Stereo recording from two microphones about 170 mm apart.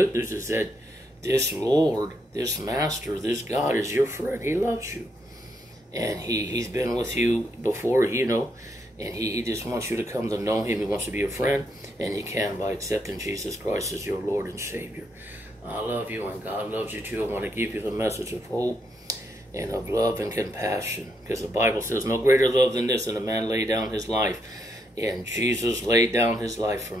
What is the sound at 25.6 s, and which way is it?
Speech, 20° right (ahead or behind).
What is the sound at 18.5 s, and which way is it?
Speech, 10° left (ahead or behind).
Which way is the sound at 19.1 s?
20° right (ahead or behind).